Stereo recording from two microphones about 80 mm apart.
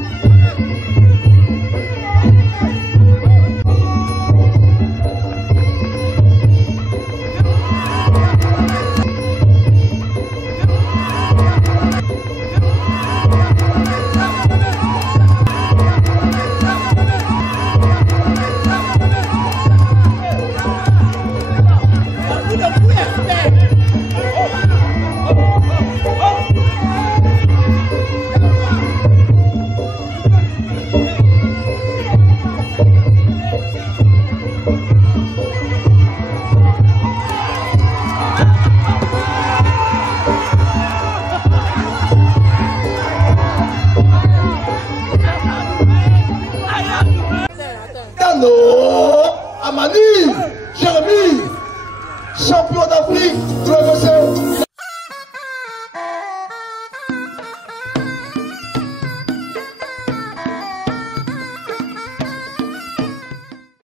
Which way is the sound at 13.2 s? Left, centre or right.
Left.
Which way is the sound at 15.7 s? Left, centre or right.
Left.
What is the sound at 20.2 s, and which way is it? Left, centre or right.
Music, left.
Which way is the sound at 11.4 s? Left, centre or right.
Left.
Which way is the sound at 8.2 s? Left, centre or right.
Left.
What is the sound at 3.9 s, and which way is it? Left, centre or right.
Music, left.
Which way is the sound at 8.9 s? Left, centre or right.
Left.